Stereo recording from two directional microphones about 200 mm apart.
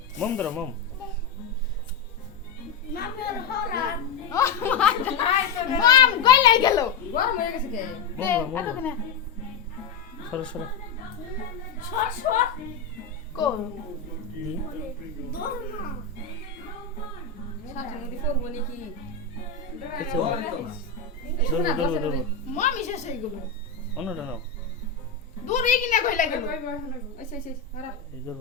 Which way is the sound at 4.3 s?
15° left (ahead or behind).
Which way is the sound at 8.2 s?
10° left (ahead or behind).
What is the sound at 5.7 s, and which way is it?
A child's voice, 20° left (ahead or behind).